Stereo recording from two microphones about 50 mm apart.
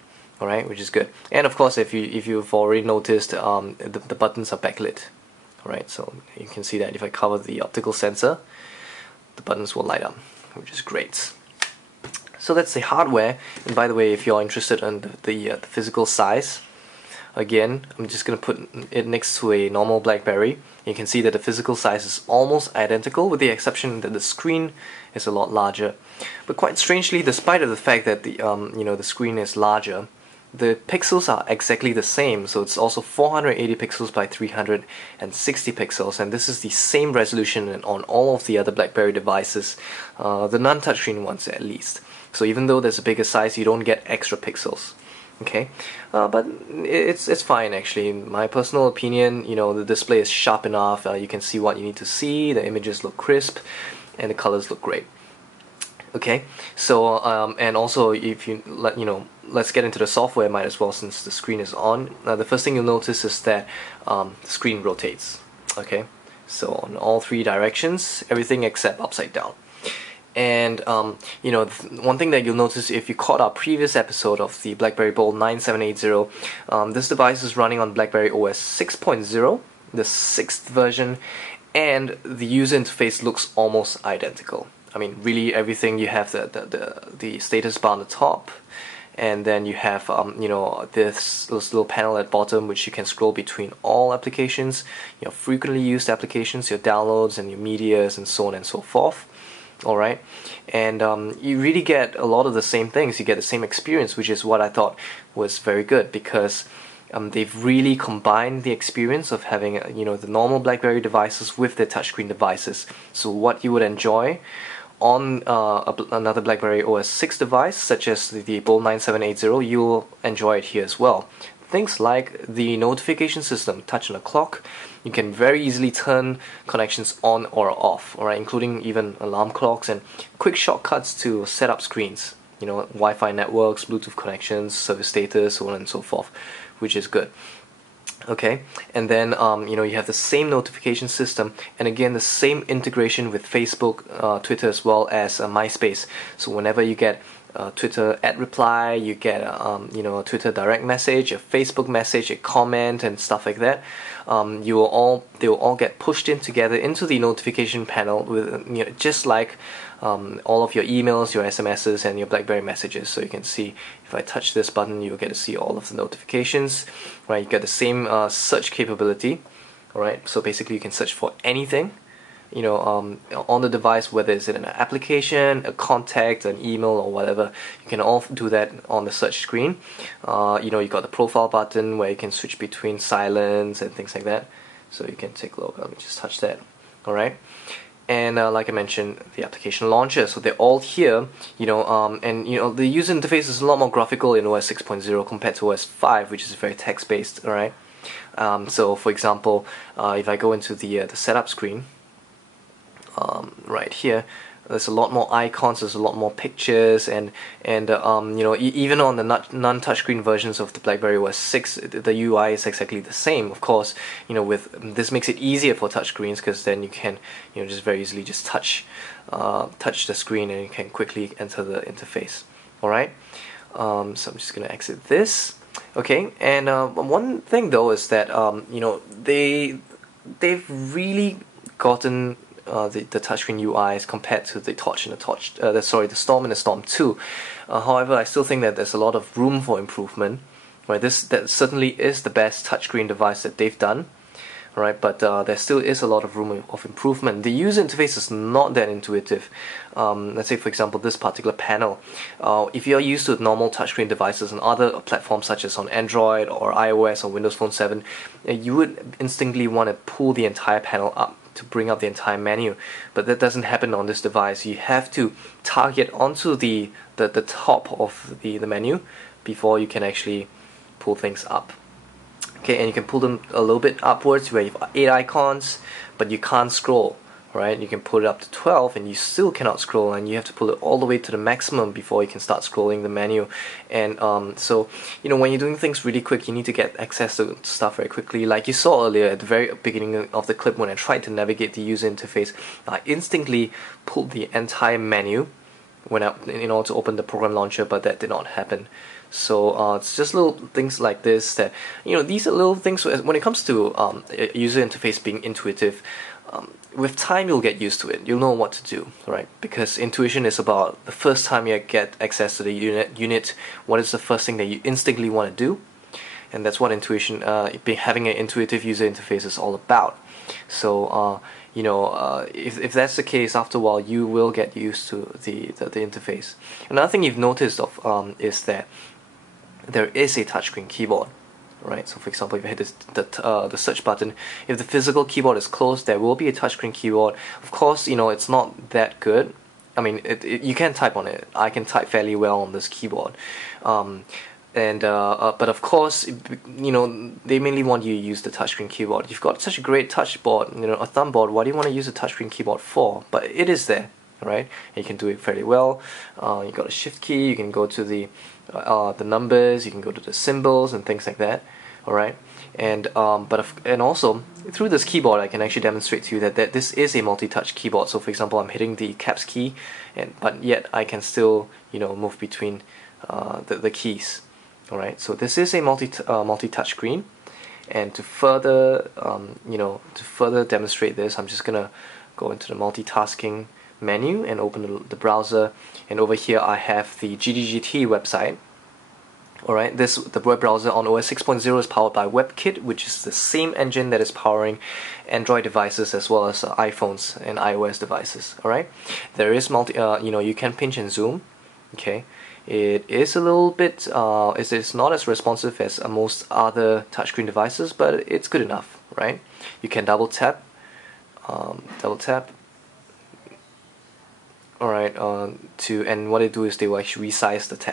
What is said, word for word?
alright, which is good. And of course, if you if you've already noticed, um, the, the buttons are backlit, alright, so you can see that if I cover the optical sensor, the buttons will light up, which is great. So that's the hardware. And by the way, if you're interested in the, the, uh, the physical size, again, I'm just going to put it next to a normal BlackBerry. You can see that the physical size is almost identical, with the exception that the screen is a lot larger. But quite strangely, despite of the fact that the um, you know the screen is larger, the pixels are exactly the same. So it's also four hundred eighty pixels by three hundred sixty pixels, and this is the same resolution on all of the other BlackBerry devices, uh, the non-touchscreen ones at least. So even though there's a bigger size, you don't get extra pixels. Okay, uh, but it's it's fine actually. In my personal opinion, you know, the display is sharp enough. Uh, you can see what you need to see. The images look crisp, and the colors look great. Okay, so um, and also if you let you know, let's get into the software. Might as well, since the screen is on. Now the first thing you'll notice is that um, the screen rotates. Okay, so on all three directions, everything except upside down. And um, you know, one thing that you'll notice if you caught our previous episode of the BlackBerry Bold nine seven eight zero, um, this device is running on BlackBerry O S six point zero, the sixth version, and the user interface looks almost identical. I mean, really, everything. You have the the the, the status bar on the top, and then you have um, you know, this, this little panel at bottom which you can scroll between all applications, your frequently used applications, your downloads, and your medias, and so on and so forth. Alright, and um, you really get a lot of the same things. You get the same experience, which is what I thought was very good, because um, they've really combined the experience of having uh, you know, the normal BlackBerry devices with their touchscreen devices. So what you would enjoy on uh, a, another BlackBerry O S six device, such as the, the Bold nine seven eight zero, you'll enjoy it here as well. Things like the notification system, touch on a clock. You can very easily turn connections on or off, alright, including even alarm clocks, and quick shortcuts to set up screens. You know, Wi-Fi networks, Bluetooth connections, service status, so on and so forth, which is good. Okay, and then um, you know, you have the same notification system, and again the same integration with Facebook, uh, Twitter, as well as uh, MySpace. So whenever you get Uh, Twitter ad reply, you get a, um, you know, a Twitter direct message, a Facebook message, a comment, and stuff like that. Um, you will all they will all get pushed in together into the notification panel with, you know, just like um, all of your emails, your S M Ses, and your BlackBerry messages. So you can see if I touch this button, you'll get to see all of the notifications. Right, you get the same uh, search capability. All right, so basically you can search for anything, you know, um, on the device, whether it's in an application, a contact, an email, or whatever. You can all do that on the search screen. Uh, you know, you got the profile button where you can switch between silence and things like that. So you can take a look. Let me just touch that. All right. And uh, like I mentioned, the application launcher. So they're all here. You know, um, and you know, the user interface is a lot more graphical in O S six point zero compared to O S five, which is very text-based. All right. Um, so for example, uh, if I go into the uh, the setup screen. Um, right here, there's a lot more icons, there's a lot more pictures, and and uh, um, you know, e even on the non-touchscreen versions of the BlackBerry O S six, the U I is exactly the same. Of course, you know, with this makes it easier for touchscreens, because then you can, you know, just very easily just touch uh, touch the screen, and you can quickly enter the interface. All right, um, so I'm just gonna exit this. Okay, and uh, one thing though is that um, you know they they've really gotten uh, the the touchscreen U I as compared to the Torch and the Torch. Uh, the, sorry, the Storm and the Storm two. Uh, however, I still think that there's a lot of room for improvement. Right, this that certainly is the best touchscreen device that they've done. Right, but uh, there still is a lot of room of improvement. The user interface is not that intuitive. Um, let's say, for example, this particular panel. Uh, if you're used to normal touchscreen devices on other platforms such as on Android or iOS or Windows Phone seven, uh, you would instinctively want to pull the entire panel up to bring up the entire menu. But that doesn't happen on this device. You have to target onto the, the, the top of the, the menu before you can actually pull things up. Okay, and you can pull them a little bit upwards where you've got eight icons, but you can't scroll, right? You can pull it up to twelve and you still cannot scroll, and you have to pull it all the way to the maximum before you can start scrolling the menu. And um, so, you know, when you're doing things really quick, you need to get access to stuff very quickly. Like you saw earlier at the very beginning of the clip when I tried to navigate the user interface, I instantly pulled the entire menu when I, in order to open the program launcher, but that did not happen. So uh, it's just little things like this that, you know, these are little things when it comes to um, user interface being intuitive. Um, with time you'll get used to it. You'll know what to do, right? Because intuition is about the first time you get access to the unit, unit what is the first thing that you instinctively want to do, and that's what intuition, uh, having an intuitive user interface is all about. So uh, you know, uh, if, if that's the case, after a while you will get used to the, the, the interface. Another thing you've noticed of um, is that there is a touchscreen keyboard, right? So for example, if you hit this, the, uh, the search button, if the physical keyboard is closed, there will be a touchscreen keyboard. Of course, you know, it's not that good. I mean, it, it, you can type on it. I can type fairly well on this keyboard. Um, and uh, uh, but of course, you know, they mainly want you to use the touchscreen keyboard. You've got such a great touch board, you know, a thumb board, what do you want to use a touchscreen keyboard for? But it is there, right? And you can do it fairly well. Uh, you've got a shift key, you can go to the Uh, the numbers, you can go to the symbols and things like that, alright? And um, but if, and also through this keyboard I can actually demonstrate to you that, that this is a multi-touch keyboard. So for example, I'm hitting the caps key, and but yet I can still, you know, move between uh, the, the keys, alright? So this is a multi uh, multi-touch screen, and to further um, you know to further demonstrate this, I'm just gonna go into the multitasking menu and open the, the browser, and over here I have the G D G T website. Alright, this the web browser on O S six point zero is powered by WebKit, which is the same engine that is powering Android devices as well as uh, iPhones and iOS devices. Alright, there is multi uh, you know, you can pinch and zoom. Okay, it is a little bit uh, it's, it's not as responsive as uh, most other touchscreen devices, but it's good enough, right? You can double tap um, double tap Alright, uh, to and what they do is they will actually resize the text.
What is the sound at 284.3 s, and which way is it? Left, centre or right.
Speech, right.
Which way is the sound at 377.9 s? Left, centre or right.
Right.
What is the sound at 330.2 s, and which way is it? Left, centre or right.
Speech, centre.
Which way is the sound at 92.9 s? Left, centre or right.
Right.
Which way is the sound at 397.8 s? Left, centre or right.
Right.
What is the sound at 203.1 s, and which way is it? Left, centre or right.
Speech, right.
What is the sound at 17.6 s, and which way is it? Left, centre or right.
Speech, centre.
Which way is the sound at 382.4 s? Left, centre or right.
Right.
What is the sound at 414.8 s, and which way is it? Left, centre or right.
Speech, right.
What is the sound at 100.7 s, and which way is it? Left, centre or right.
Speech, centre.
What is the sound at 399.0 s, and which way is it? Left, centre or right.
Speech, right.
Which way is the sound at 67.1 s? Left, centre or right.
Centre.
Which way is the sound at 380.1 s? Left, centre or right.
Right.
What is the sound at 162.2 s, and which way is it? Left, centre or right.
Speech, right.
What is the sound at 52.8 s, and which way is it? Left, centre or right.
Speech, right.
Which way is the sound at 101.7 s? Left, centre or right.
Right.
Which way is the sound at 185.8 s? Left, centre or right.
Right.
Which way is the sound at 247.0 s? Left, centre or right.
Right.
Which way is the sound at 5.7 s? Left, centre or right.
Centre.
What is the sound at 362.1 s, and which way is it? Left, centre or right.
Speech, right.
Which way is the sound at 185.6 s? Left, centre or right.
Right.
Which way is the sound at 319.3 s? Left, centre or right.
Right.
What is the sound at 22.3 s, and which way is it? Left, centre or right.
Speech, right.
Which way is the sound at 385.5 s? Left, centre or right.
Right.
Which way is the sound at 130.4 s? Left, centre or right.
Right.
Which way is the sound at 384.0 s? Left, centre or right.
Right.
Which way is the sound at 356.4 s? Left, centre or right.
Right.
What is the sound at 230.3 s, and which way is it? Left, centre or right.
Speech, right.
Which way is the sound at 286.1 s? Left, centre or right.
Centre.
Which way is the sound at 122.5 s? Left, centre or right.
Centre.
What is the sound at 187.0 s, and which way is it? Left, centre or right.
Speech, right.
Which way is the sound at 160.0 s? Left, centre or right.
Right.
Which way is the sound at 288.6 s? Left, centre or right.
Right.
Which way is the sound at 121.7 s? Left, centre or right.
Right.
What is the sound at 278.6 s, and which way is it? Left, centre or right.
Speech, right.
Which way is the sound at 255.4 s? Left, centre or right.
Right.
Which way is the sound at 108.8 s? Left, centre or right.
Right.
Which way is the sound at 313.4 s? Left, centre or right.
Right.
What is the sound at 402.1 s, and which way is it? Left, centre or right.
Speech, centre.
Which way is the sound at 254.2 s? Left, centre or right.
Right.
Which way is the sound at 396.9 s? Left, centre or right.
Centre.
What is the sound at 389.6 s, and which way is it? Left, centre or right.
Speech, right.